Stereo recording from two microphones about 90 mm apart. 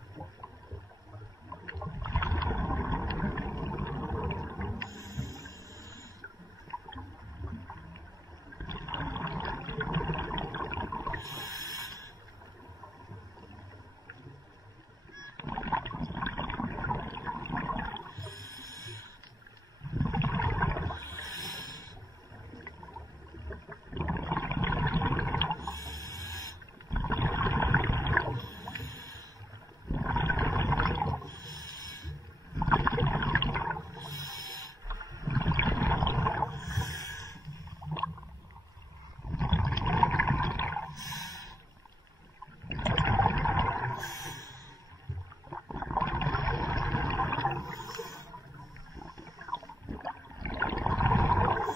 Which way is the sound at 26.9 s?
25° left (ahead or behind).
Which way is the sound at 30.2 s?
30° left (ahead or behind).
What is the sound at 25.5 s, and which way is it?
Whale vocalization, 45° right (ahead or behind).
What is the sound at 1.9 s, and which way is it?
Rowboat, 30° left (ahead or behind).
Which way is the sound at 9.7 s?
30° left (ahead or behind).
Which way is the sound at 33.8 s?
40° right (ahead or behind).